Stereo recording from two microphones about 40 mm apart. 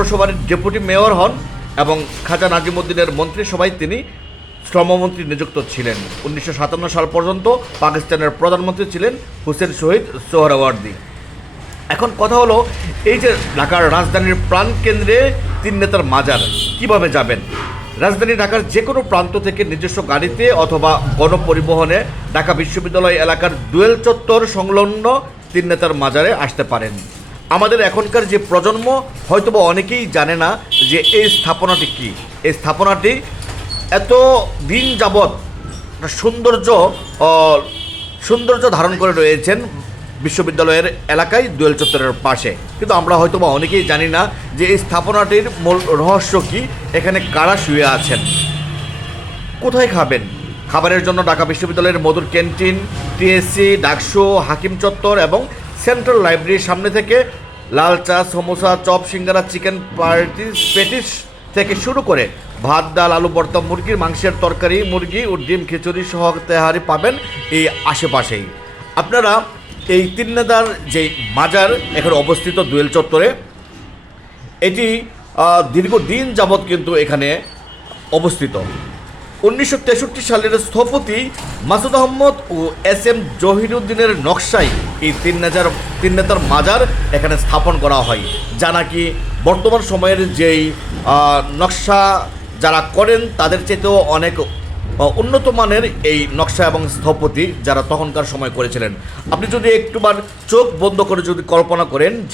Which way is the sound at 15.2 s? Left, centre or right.
Right.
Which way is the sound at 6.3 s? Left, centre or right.
Right.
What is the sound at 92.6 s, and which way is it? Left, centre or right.
A man's voice, left.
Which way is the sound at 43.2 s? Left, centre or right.
Centre.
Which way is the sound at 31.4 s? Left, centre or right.
Centre.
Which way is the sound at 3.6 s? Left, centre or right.
Right.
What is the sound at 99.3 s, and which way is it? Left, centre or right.
Speech, centre.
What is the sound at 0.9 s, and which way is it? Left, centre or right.
A man's voice, right.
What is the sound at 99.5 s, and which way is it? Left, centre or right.
Speech, centre.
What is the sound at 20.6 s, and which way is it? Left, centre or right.
Speech, right.